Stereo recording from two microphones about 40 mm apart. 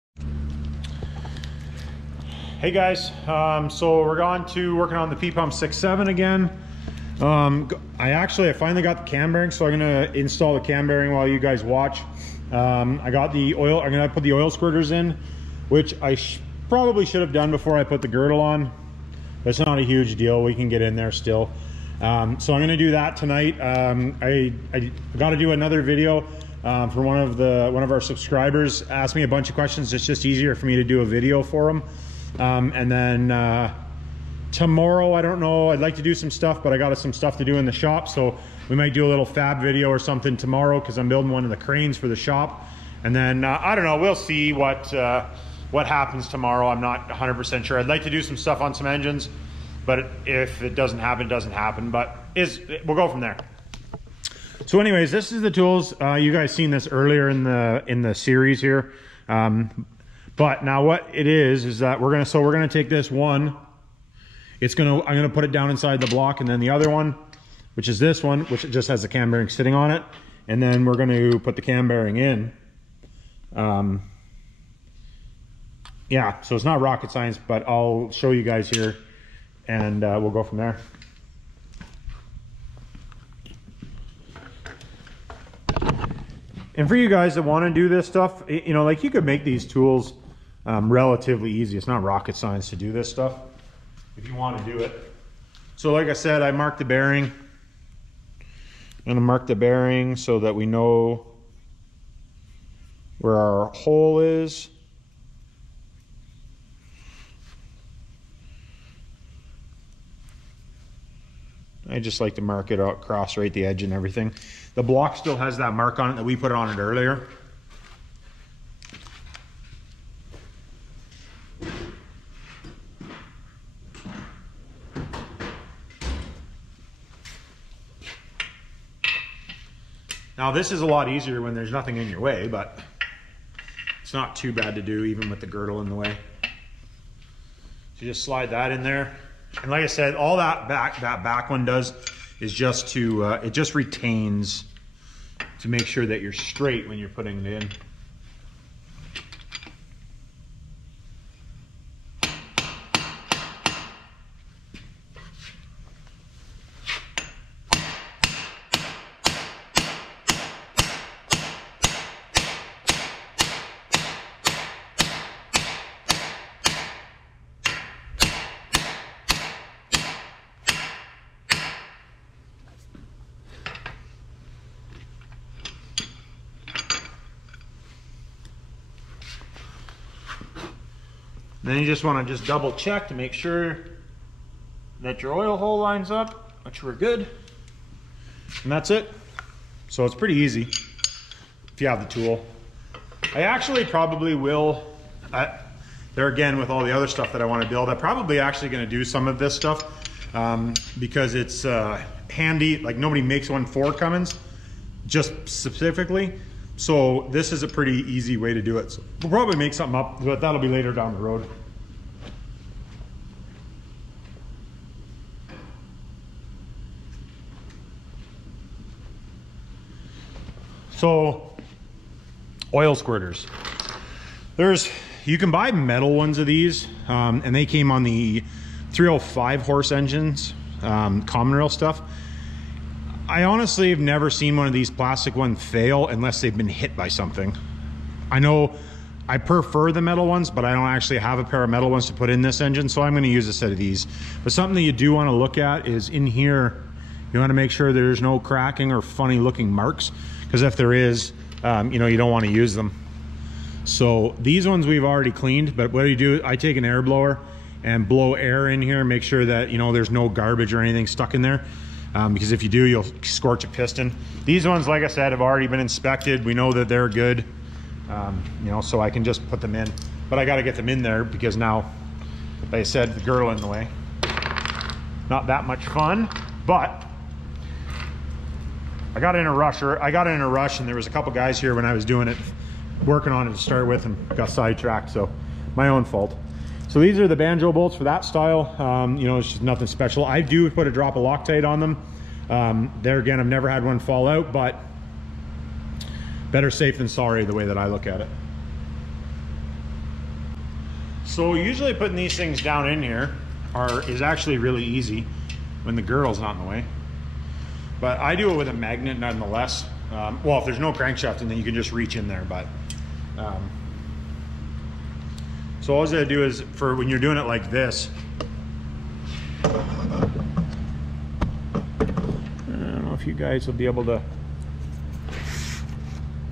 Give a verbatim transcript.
Hey guys, um, so we're on to working on the P-Pump six seven again. Um, I actually, I finally got the cam bearing, so I'm gonna install the cam bearing while you guys watch. Um, I got the oil, I'm gonna put the oil squirters in, which I sh probably should have done before I put the girdle on. But it's not a huge deal, we can get in there still. Um, so I'm gonna do that tonight. Um, I, I gotta do another video um, for one of the one of our subscribers. Asked me a bunch of questions. It's just easier for me to do a video for them. Um, and then uh, tomorrow, I don't know, I'd like to do some stuff, but I got some stuff to do in the shop, so we might do a little fab video or something tomorrow, because I'm building one of the cranes for the shop. And then uh, I don't know, we'll see what uh, what happens tomorrow. I'm not one hundred percent sure. I'd like to do some stuff on some engines, but if it doesn't happen, it doesn't happen, but is we'll go from there. So anyways, this is the tools. Uh, you guys seen this earlier in the in the series here. Um, But now what it is, is that we're gonna, so we're gonna take this one, it's gonna, I'm gonna put it down inside the block, and then the other one, which is this one, which just has the cam bearing sitting on it. And then we're gonna put the cam bearing in. Um, yeah, so it's not rocket science, but I'll show you guys here and uh, we'll go from there. And for you guys that wanna do this stuff, you know, like you could make these tools Um, relatively easy. It's not rocket science to do this stuff if you want to do it. So like I said, I marked the bearing. I'm going to mark the bearing so that we know where our hole is. I just like to mark it out across right the edge and everything. The block still has that mark on it that we put on it earlier. Now this is a lot easier when there's nothing in your way, but it's not too bad to do even with the girdle in the way. So you just slide that in there. And like I said, all that back, that back one does is just to, uh, it just retains to make sure that you're straight when you're putting it in. Then you just want to just double check to make sure that your oil hole lines up, which we're good. And that's it. So it's pretty easy if you have the tool. I actually probably will, I, there again with all the other stuff that I want to build, I'm probably actually going to do some of this stuff um, because it's uh, handy. Like nobody makes one for Cummins, just specifically. So this is a pretty easy way to do it. So we'll probably make something up, but that'll be later down the road. So oil squirters. There's, you can buy metal ones of these, um, and they came on the three oh five horse engines, um, common rail stuff. I honestly have never seen one of these plastic ones fail unless they've been hit by something. I know I prefer the metal ones, but I don't actually have a pair of metal ones to put in this engine, so I'm going to use a set of these. But something that you do want to look at is in here, you want to make sure there's no cracking or funny looking marks, because if there is, um, you know, you don't want to use them. So these ones we've already cleaned, but what do you do? I take an air blower and blow air in here, make sure that, you know, there's no garbage or anything stuck in there. Um, because if you do, you'll scorch a piston. These ones, like I said, have already been inspected. We know that they're good, um, you know, so I can just put them in. But I got to get them in there because now, like I said, the girdle in the way. Not that much fun, but I got in a rush. Or I got in a rush, and there was a couple guys here when I was doing it, working on it to start with, and got sidetracked. So my own fault. So these are the banjo bolts for that style. Um, you know, it's just nothing special. I do put a drop of Loctite on them. Um, there again, I've never had one fall out, but better safe than sorry the way that I look at it. So usually putting these things down in here are is actually really easy when the girdle's not in the way. But I do it with a magnet nonetheless. Um, well, if there's no crankshaft in there, you can just reach in there, but um, so all I gotta do is, for when you're doing it like this, I don't know if you guys will be able to,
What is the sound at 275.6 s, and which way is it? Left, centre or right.
Speech, right.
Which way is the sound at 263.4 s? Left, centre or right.
Centre.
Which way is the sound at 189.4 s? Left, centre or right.
Centre.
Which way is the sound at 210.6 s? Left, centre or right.
Right.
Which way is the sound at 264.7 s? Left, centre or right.
Right.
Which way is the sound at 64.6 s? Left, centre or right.
Right.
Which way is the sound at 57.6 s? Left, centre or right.
Centre.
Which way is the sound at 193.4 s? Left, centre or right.
Centre.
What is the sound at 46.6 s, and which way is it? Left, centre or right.
A man's voice, centre.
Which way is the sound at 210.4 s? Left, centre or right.
Right.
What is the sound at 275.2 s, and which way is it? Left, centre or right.
Speech, centre.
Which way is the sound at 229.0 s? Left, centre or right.
Centre.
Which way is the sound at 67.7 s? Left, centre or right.
Left.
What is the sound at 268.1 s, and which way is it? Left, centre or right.
Speech, centre.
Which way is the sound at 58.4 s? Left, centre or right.
Centre.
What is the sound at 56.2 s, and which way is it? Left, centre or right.
Speech, right.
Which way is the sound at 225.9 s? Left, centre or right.
Right.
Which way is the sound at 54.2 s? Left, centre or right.
Centre.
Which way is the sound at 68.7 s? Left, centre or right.
Left.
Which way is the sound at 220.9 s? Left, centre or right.
Right.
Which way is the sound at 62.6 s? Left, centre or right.
Right.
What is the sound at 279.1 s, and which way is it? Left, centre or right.
Speech, right.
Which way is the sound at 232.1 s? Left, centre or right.
Centre.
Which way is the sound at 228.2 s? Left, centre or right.
Centre.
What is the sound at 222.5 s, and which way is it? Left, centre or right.
Speech, centre.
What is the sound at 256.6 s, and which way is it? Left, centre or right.
Speech, right.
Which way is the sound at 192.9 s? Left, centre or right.
Right.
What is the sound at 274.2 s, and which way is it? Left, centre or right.
Coin, right.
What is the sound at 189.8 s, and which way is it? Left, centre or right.
A man's voice, centre.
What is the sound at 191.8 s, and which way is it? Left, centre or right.
A man's voice, centre.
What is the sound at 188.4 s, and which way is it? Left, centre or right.
Speech, centre.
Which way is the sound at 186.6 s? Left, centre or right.
Centre.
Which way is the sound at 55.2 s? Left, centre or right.
Centre.